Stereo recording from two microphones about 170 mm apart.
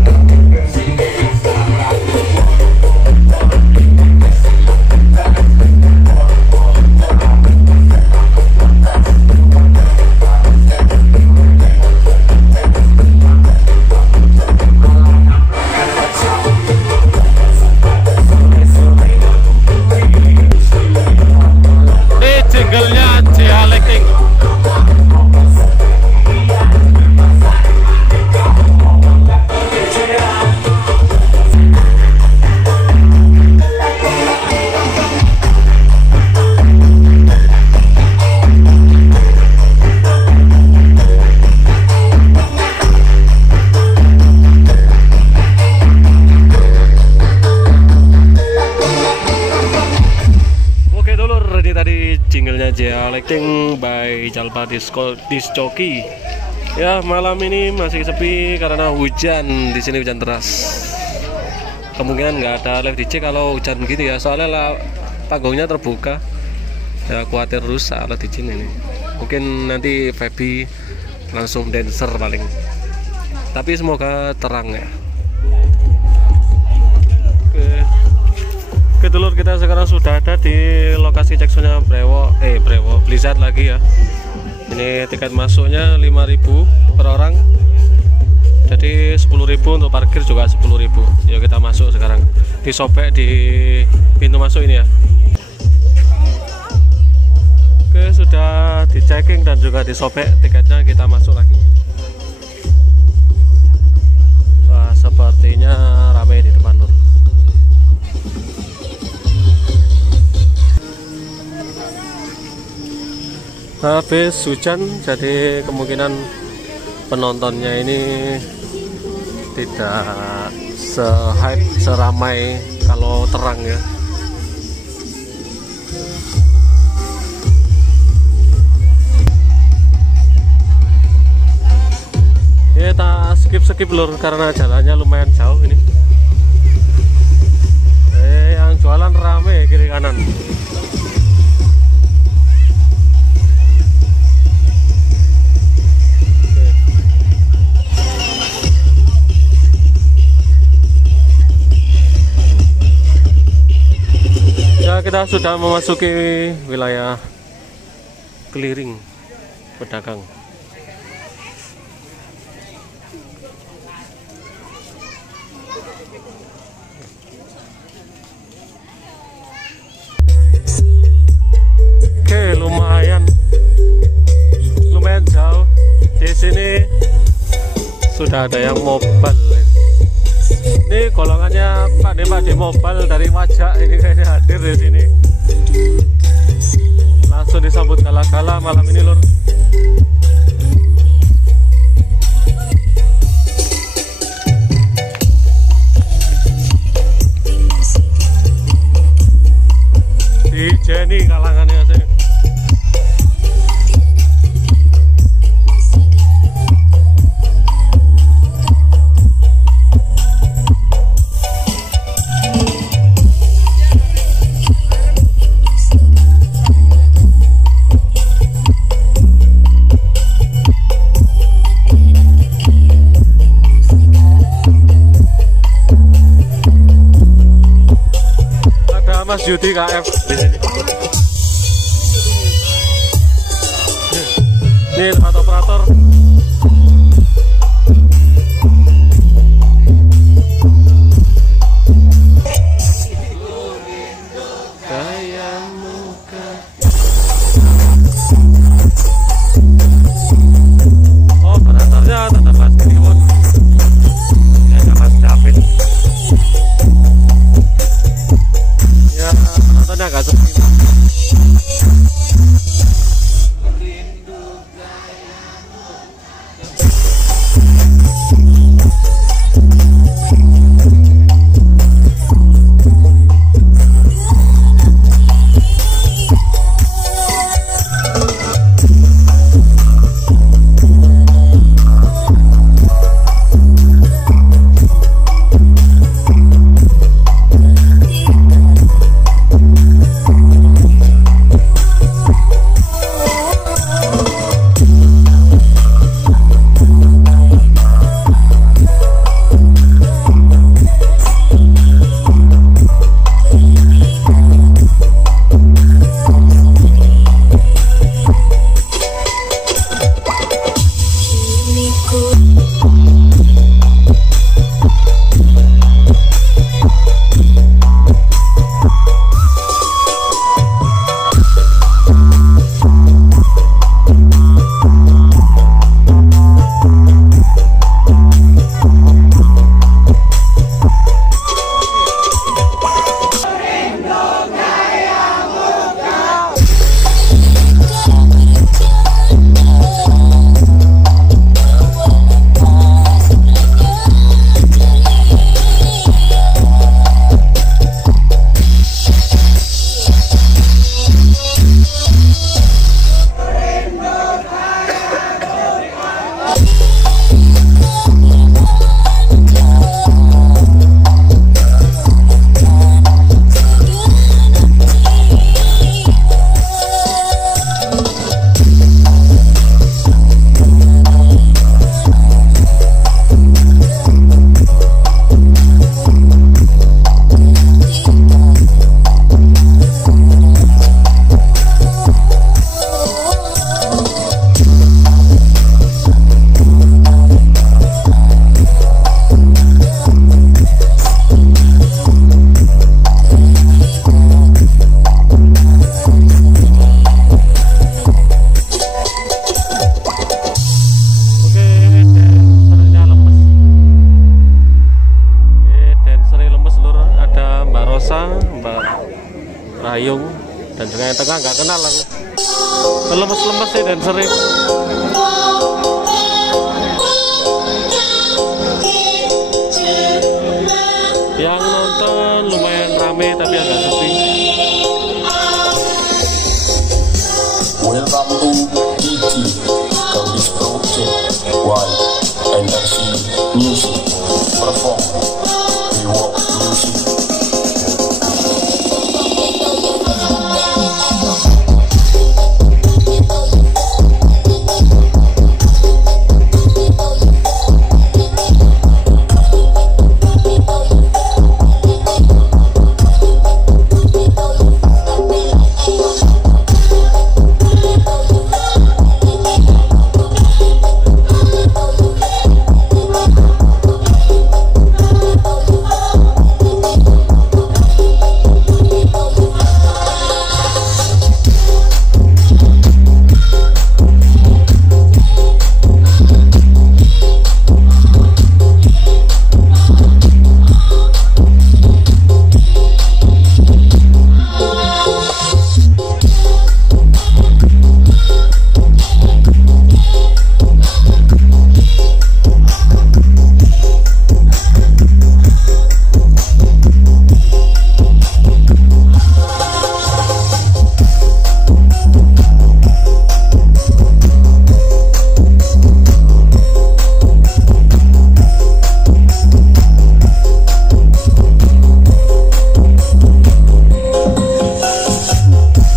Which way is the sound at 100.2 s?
Centre (ahead or behind).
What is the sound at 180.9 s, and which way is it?
Music, 30° right (ahead or behind).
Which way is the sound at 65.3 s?
35° left (ahead or behind).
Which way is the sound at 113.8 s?
25° right (ahead or behind).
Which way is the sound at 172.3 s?
25° right (ahead or behind).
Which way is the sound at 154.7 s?
25° right (ahead or behind).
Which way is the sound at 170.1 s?
Centre (ahead or behind).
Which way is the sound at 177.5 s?
Centre (ahead or behind).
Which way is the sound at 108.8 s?
Centre (ahead or behind).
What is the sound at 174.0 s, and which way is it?
Music, centre (ahead or behind).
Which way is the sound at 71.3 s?
30° left (ahead or behind).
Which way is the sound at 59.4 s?
35° left (ahead or behind).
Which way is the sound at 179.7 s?
Centre (ahead or behind).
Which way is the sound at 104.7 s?
15° right (ahead or behind).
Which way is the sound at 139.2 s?
20° right (ahead or behind).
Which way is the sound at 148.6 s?
5° right (ahead or behind).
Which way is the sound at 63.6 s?
70° left (ahead or behind).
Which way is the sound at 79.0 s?
10° right (ahead or behind).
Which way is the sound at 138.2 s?
20° right (ahead or behind).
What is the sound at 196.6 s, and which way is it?
Music, 10° right (ahead or behind).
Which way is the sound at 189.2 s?
Centre (ahead or behind).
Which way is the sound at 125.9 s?
5° right (ahead or behind).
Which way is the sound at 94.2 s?
5° left (ahead or behind).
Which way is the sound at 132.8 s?
30° right (ahead or behind).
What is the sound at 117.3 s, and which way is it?
Speech, 25° right (ahead or behind).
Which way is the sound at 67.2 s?
40° left (ahead or behind).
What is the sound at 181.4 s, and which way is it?
Speech, 25° right (ahead or behind).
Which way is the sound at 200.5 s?
15° right (ahead or behind).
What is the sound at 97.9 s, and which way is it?
Speech, centre (ahead or behind).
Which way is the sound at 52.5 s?
70° left (ahead or behind).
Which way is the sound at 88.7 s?
5° right (ahead or behind).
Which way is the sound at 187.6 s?
35° right (ahead or behind).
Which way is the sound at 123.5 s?
10° right (ahead or behind).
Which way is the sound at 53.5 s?
25° left (ahead or behind).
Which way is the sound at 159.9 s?
Centre (ahead or behind).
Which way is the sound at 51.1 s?
10° left (ahead or behind).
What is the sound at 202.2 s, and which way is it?
Music, 50° right (ahead or behind).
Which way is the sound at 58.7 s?
50° left (ahead or behind).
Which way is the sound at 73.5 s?
30° left (ahead or behind).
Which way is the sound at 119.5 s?
15° right (ahead or behind).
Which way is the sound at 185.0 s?
5° right (ahead or behind).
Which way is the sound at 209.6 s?
Centre (ahead or behind).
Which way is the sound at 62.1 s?
25° left (ahead or behind).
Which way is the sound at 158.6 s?
10° right (ahead or behind).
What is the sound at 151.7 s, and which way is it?
Music, centre (ahead or behind).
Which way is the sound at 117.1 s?
25° right (ahead or behind).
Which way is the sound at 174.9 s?
20° right (ahead or behind).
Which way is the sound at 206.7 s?
5° right (ahead or behind).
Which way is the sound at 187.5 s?
30° right (ahead or behind).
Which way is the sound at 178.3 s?
30° right (ahead or behind).